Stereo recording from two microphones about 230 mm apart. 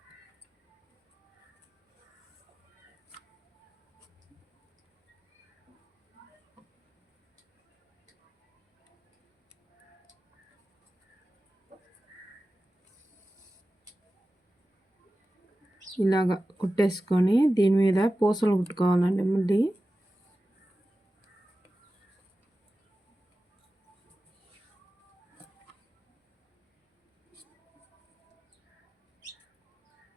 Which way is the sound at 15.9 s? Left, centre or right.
Centre.